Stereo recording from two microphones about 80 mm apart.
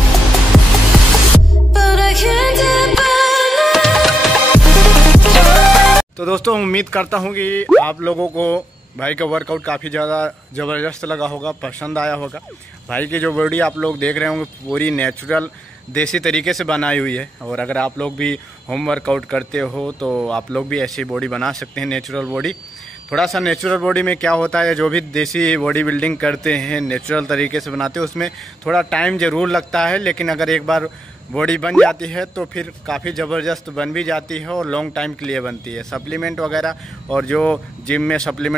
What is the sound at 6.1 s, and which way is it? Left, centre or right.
Speech, centre.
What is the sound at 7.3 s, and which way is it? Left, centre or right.
Speech, left.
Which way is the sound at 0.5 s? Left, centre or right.
Centre.